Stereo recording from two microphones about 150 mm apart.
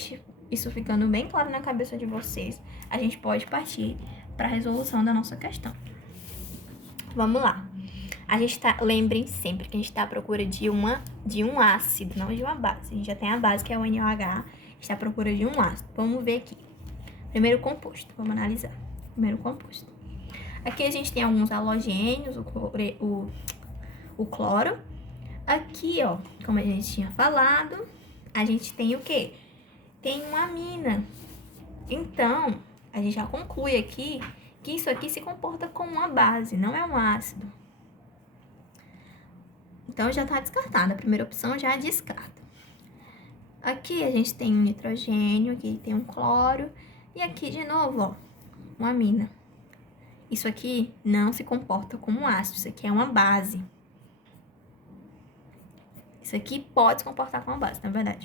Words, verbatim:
isso ficando bem claro na cabeça de vocês, a gente pode partir para a resolução da nossa questão. Vamos lá. A gente tá, lembrem sempre que a gente está à procura de, uma, de um ácido, não de uma base. A gente já tem a base, que é o N O H, a gente está à procura de um ácido. Vamos ver aqui. Primeiro composto, vamos analisar. Primeiro composto. Aqui a gente tem alguns halogênios, o, clore, o, o cloro. Aqui, ó, como a gente tinha falado, a gente tem o quê? Tem uma amina. Então, a gente já conclui aqui que isso aqui se comporta como uma base, não é um ácido. Então, já está descartada. A primeira opção já descarta. Aqui a gente tem um nitrogênio, aqui tem um cloro. E aqui, de novo, ó, uma amina. Isso aqui não se comporta como um ácido, isso aqui é uma base. Isso aqui pode se comportar como uma base, na verdade.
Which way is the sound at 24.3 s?
90° left.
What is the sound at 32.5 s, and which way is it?
A woman's voice, 90° left.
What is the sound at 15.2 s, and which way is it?
A woman's voice, 90° left.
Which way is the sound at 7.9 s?
65° left (ahead or behind).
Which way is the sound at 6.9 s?
50° left (ahead or behind).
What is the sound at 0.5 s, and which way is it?
A woman's voice, 90° left.